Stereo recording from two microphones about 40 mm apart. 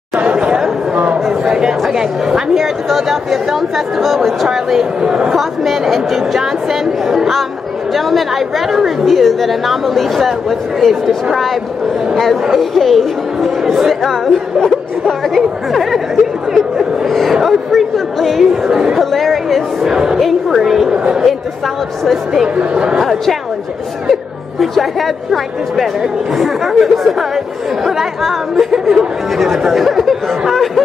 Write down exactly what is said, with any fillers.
Okay, I'm here at the Philadelphia Film Festival with Charlie Kaufman and Duke Johnson. Um, gentlemen, I read a review that Anomalisa was is described as a um, I'm sorry, a frequently hilarious inquiry into solipsistic uh, challenges. Which I had practiced better. I'm sorry, but I um.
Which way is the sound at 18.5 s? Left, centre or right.
Centre.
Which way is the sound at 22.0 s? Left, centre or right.
Centre.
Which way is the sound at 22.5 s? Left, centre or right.
Right.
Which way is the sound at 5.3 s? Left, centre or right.
Centre.